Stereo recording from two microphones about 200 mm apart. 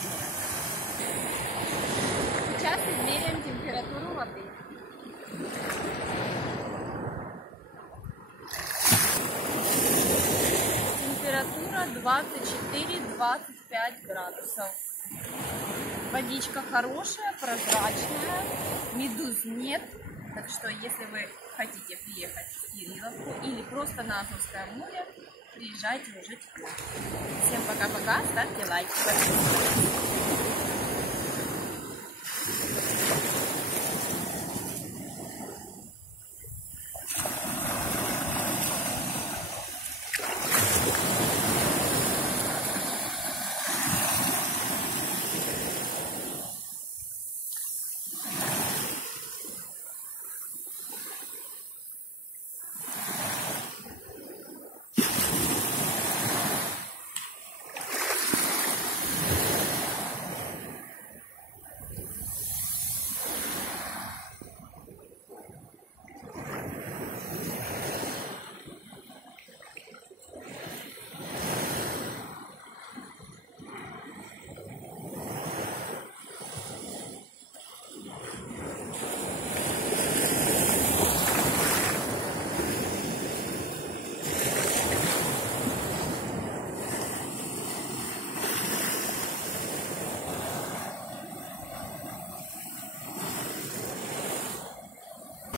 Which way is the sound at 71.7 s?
45° right (ahead or behind).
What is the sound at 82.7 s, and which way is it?
Waves, 45° left (ahead or behind).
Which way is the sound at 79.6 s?
40° left (ahead or behind).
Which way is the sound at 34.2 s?
35° left (ahead or behind).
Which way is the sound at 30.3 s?
50° left (ahead or behind).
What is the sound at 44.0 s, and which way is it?
Vehicle, 20° left (ahead or behind).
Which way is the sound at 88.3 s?
35° left (ahead or behind).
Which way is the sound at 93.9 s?
40° left (ahead or behind).